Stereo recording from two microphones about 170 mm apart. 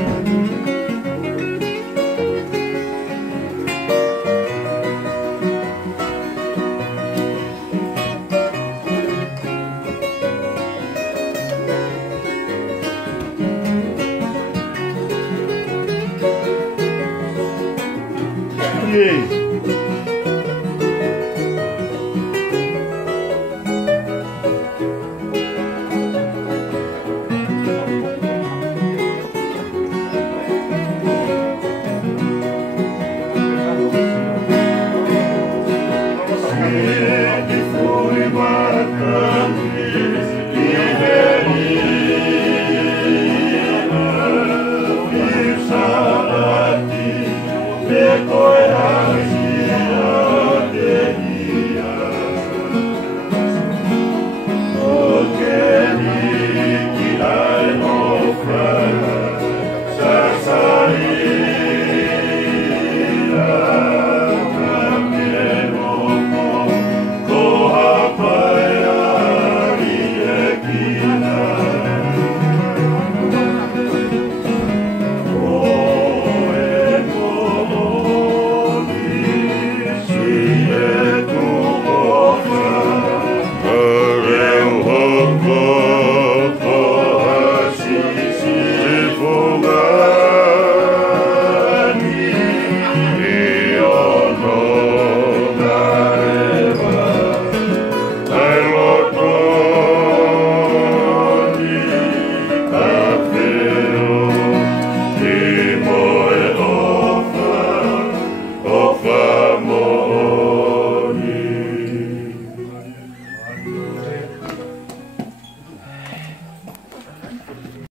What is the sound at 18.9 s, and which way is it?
Music, 50° left (ahead or behind).